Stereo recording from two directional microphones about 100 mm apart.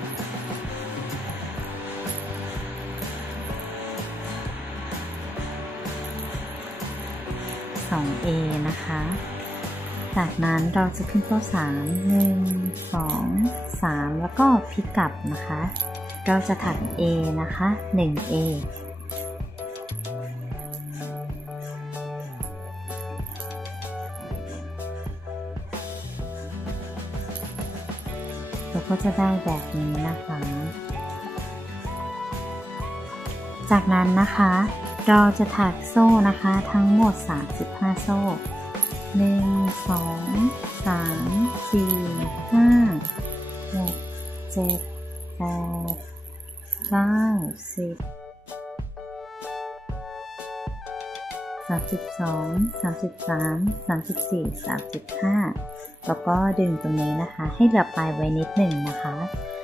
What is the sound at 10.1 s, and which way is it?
Speech, 5° right (ahead or behind).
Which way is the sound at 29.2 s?
5° right (ahead or behind).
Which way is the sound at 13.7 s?
Centre (ahead or behind).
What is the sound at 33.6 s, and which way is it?
Speech, 15° right (ahead or behind).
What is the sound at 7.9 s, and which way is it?
Speech, 10° right (ahead or behind).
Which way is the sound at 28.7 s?
15° right (ahead or behind).